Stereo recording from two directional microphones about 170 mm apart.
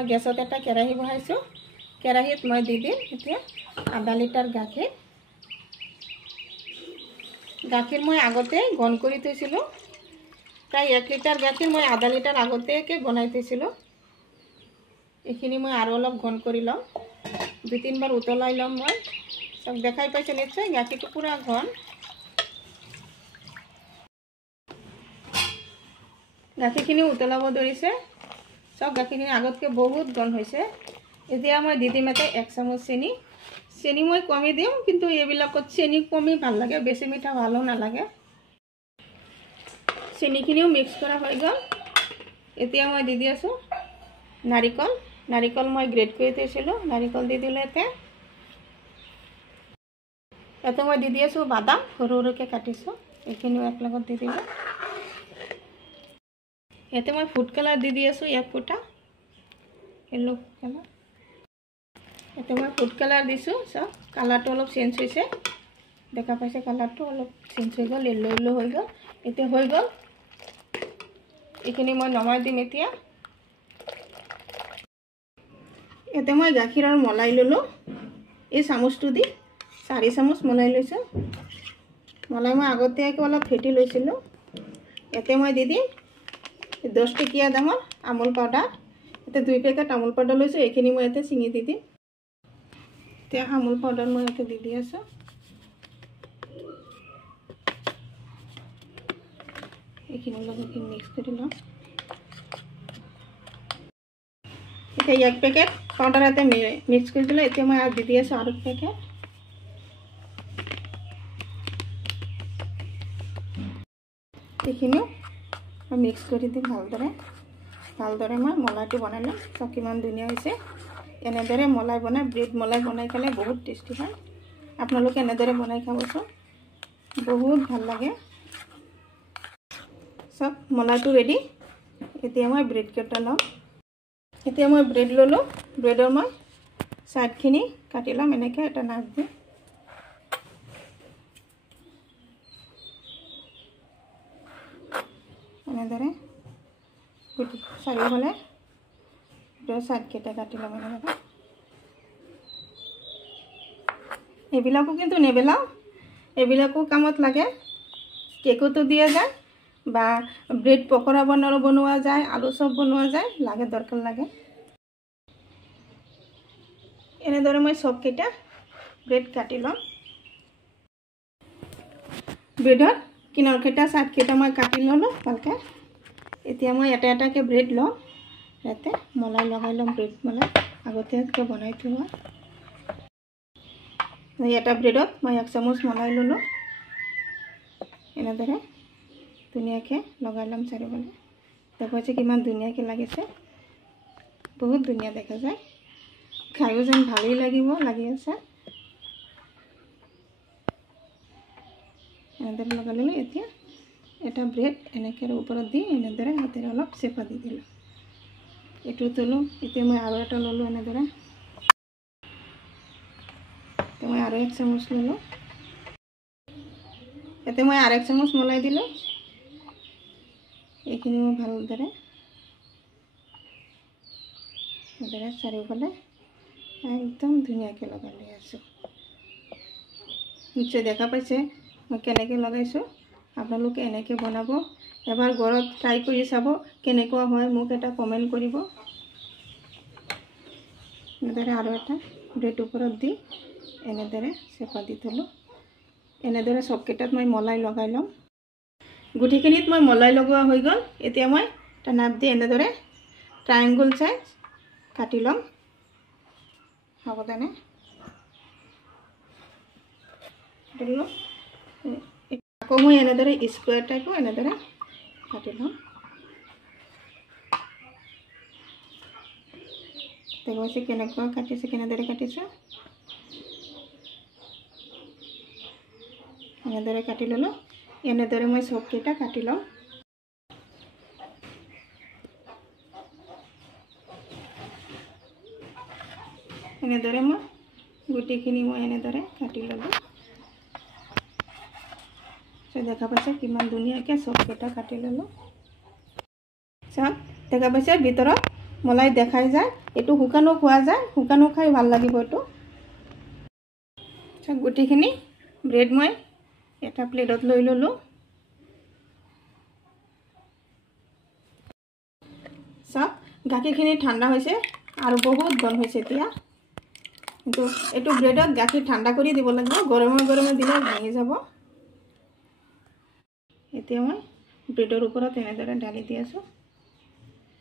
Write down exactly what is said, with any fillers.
গেছত এটা কেৰাহী বহাইছোঁ কেৰাহীত মই দি দিম এতিয়া আধা লিটাৰ গাখীৰ গাখীৰ মই আগতে গৰম কৰি থৈছিলোঁ প্ৰায় এক লিটাৰ গাখীৰ মই আধা লিটাৰ আগতেকে বনাই থৈছিলোঁ এইখিনি মই আৰু অলপ গৰম কৰি লম দুই তিনবাৰ উতলাই লম মই সব দেখাই পাইছে নিশ্চয় গাখীৰটো পুৰা ঘন গাখীৰখিনি উতলাব ধৰিছে সব গাখীৰখিনি আগতকৈ বহুত ঘন হৈছে এতিয়া মই দি দিম এটা এক চামুচ চেনি চেনি মই কমি দিম কিন্তু এইবিলাকত চেনি কমি ভাল লাগে বেছি মিঠা ভালো নালাগে চেনিখিনিও মিক্স কৰা হৈ গ'ল এতিয়া মই দি দি আছোঁ নাৰিকল নাৰিকল মই গ্ৰেট কৰি থৈছিলোঁ নাৰিকল দি দিলোঁ এতিয়া ইয়াতে মই দি দি আছোঁ বাদাম সৰু সৰুকৈ কাটিছোঁ এইখিনিও এক লগত দি দিলোঁ ইয়াতে মই ফুড কালাৰ দি দি আছোঁ এক ফুটা येलो কালাৰ ইয়াতে মই ফুড কালাৰ দিছোঁ সব কালাৰটো অলপ চেঞ্জ হৈছে দেখা পাইছে কালাৰটো অলপ চেঞ্জ হৈ গ'ল येलो येलो হৈ গ'ল এতিয়া হৈ গ'ল এইখিনি মই নমাই দিম এতিয়া ইয়াতে মই গাখীৰৰ মলাই ললোঁ এই চামুচটো দি চাৰি চামুচ মলাই লৈছোঁ মলাই মই আগতীয়াকৈ অলপ ফেটি লৈছিলোঁ ইয়াতে মই দি দিম দহ টকীয়া দামৰ আমুল পাউডাৰ ইয়াতে দুই পেকেট আমুল পাউডাৰ লৈছোঁ এইখিনি মই ইয়াতে চিঙি দি দিম এতিয়া আমুল পাউডাৰ মই ইয়াতে দি দি আছোঁ এইখিনি লগত মিক্স কৰি লওঁ এতিয়া এক পেকেট পাউডাৰ ইয়াতে মিক্স কৰি দিলোঁ এতিয়া মই আৰু দি দি আছোঁ আৰু পেকেট এইখিনিও মিক্স কৰি দিম ভালদৰে ভালদৰে মই মলাইটো বনাই লম সব কিমান ধুনীয়া হৈছে এনেদৰে মলাই বনাই ব্ৰেড মলাই বনাই খালে বহুত টেষ্টি হয় আপোনালোকে এনেদৰে বনাই খাবচোন বহুত ভাল লাগে সব মলাইটো ৰেডি এতিয়া মই ব্ৰেড কেইটা লম এতিয়া মই ব্ৰেড ললোঁ ব্ৰেডৰ মই সাইডখিনি কাটি লম এনেকৈ এটা নাক দি এনেদৰে গুটি চাৰিওফালে সাইডকেইটা কাটি ল'ব এনেদৰে এইবিলাকো কিন্তু নেবেলাও এইবিলাকো কামত লাগে কেকতো দিয়া যায় বা ব্ৰেড পকৰা বনাও বনোৱা যায় আলু চপ বনোৱা যায় লাগে দৰকাৰ লাগে এনেদৰে মই সবকেইটা ব্ৰেড কাটি ল'ম ব্ৰেডৰ কিনাৰ কেইটা সাইড কেইটা মই কাটি ললো ভালকে এতিয়া মই এটা এটাকে ব্ৰেড লম ইয়াতে মলাই লগাই লম ব্ৰেড মলাই আগতে বনাই থোৱা এটা ব্ৰেডত মই এক চামুচ মলাই ললো এনেদৰে ধুনীয়াকৈ লগাই লম চাৰিওফালে দেখো যে কিমান ধুনীয়াকৈ লাগিছে বহুত ধুনীয়া দেখা যায় খাইও যেন ভালেই লাগিব লাগি আছে এনেদৰে লগাই ললো এতিয়া এটা ব্ৰেড এনেকৈ ওপৰত দি এনেদৰে হাতেৰে অলপ চেপা দি দিলোঁ এইটো তলো এতিয়া মই আৰু এটা ললো এনেদৰে এতিয়া মই আৰু এক চামুচ ললো এতিয়া মই আৰু এক চামুচ মলাই দিলোঁ এইখিনি মই ভালদৰে এনেদৰে চাৰিওফালে একদম ধুনীয়াকৈ লগাই লৈ আছোঁ নিশ্চয় দেখা পাইছে মই কেনেকৈ লগাইছোঁ আপোনালোকে এনেকৈ বনাব এবাৰ ঘৰত ট্ৰাই কৰি চাব কেনেকুৱা হয় মোক এটা কমেণ্ট কৰিব এনেদৰে আৰু এটা ব্ৰেড ওপৰত দি এনেদৰে চেপা দি থলোঁ এনেদৰে সবকেইটাত মই মলাই লগাই ল'ম গুটিখিনিত মই মলাই লগোৱা হৈ গ'ল এতিয়া মই এটা নাপ দি এনেদৰে ট্ৰায়াঙ্গল সাইজ কাটি ল'ম সাৱধানে দিলো আকৌ মই এনেদৰে স্কোয়াৰ টাইপো এনেদৰে কাটি ল'ম দেখুৱাইছে কেনেকুৱা কাটিছে কেনেদৰে কাটিছে এনেদৰে কাটি ল'লোঁ এনেদৰে মই সবকেইটা কাটি ল'ম এনেদৰে মই গুটিখিনি মই এনেদৰে কাটি ল'লোঁ দেখা পাইছে কিমান ধুনীয়াকৈ সবকেইটা কাটি ল'লোঁ চাওক দেখা পাইছে ভিতৰত মলাই দেখাই যায় এইটো শুকানো খোৱা যায় শুকানো খাই ভাল লাগিব এইটো চাওক গুটিখিনি ব্ৰেড মই এটা প্লেটত লৈ ল'লোঁ চাওক গাখীৰখিনি ঠাণ্ডা হৈছে আৰু বহুত গৰম হৈছে এতিয়া কিন্তু এইটো ব্ৰেডত গাখীৰ ঠাণ্ডা কৰি দিব লাগিব গৰমে গৰমে দিলে ভাঙি যাব এতিয়া মই ব্ৰেডৰ ওপৰত এনেদৰে ঢালি দি আছোঁ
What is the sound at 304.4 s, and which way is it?
Dishes, 35° right (ahead or behind).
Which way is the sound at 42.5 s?
30° right (ahead or behind).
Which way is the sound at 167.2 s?
35° right (ahead or behind).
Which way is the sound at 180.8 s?
20° right (ahead or behind).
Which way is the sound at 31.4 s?
35° right (ahead or behind).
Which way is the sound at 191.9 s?
25° right (ahead or behind).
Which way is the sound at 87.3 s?
20° right (ahead or behind).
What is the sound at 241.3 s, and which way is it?
Speech, 15° right (ahead or behind).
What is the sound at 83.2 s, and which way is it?
A woman's voice, 25° right (ahead or behind).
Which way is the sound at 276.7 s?
20° right (ahead or behind).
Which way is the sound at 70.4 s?
10° left (ahead or behind).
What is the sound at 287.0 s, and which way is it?
Speech, 30° right (ahead or behind).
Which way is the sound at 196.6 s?
30° right (ahead or behind).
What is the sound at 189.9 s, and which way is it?
Speech, 25° right (ahead or behind).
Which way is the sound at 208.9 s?
30° right (ahead or behind).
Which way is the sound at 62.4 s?
35° right (ahead or behind).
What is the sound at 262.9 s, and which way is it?
Speech, 35° right (ahead or behind).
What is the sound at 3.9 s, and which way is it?
Speech, 45° right (ahead or behind).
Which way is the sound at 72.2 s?
25° right (ahead or behind).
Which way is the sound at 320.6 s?
5° right (ahead or behind).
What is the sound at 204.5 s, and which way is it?
Speech, 20° right (ahead or behind).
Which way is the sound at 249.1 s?
30° right (ahead or behind).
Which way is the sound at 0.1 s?
40° right (ahead or behind).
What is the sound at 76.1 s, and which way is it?
A woman's voice, 25° right (ahead or behind).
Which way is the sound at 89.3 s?
30° right (ahead or behind).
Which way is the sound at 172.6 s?
20° right (ahead or behind).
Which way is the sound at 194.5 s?
30° right (ahead or behind).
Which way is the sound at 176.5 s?
30° right (ahead or behind).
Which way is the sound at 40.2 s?
30° right (ahead or behind).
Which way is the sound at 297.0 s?
15° right (ahead or behind).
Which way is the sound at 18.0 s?
35° right (ahead or behind).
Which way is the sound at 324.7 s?
30° right (ahead or behind).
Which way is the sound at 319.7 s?
35° right (ahead or behind).